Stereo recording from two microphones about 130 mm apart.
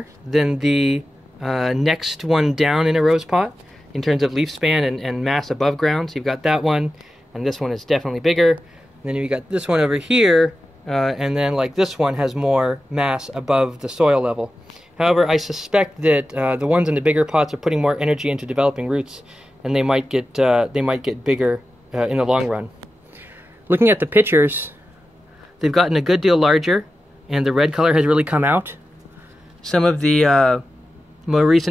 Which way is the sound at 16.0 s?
5° right (ahead or behind).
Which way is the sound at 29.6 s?
5° left (ahead or behind).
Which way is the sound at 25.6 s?
Centre (ahead or behind).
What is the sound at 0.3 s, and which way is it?
Speech, 5° right (ahead or behind).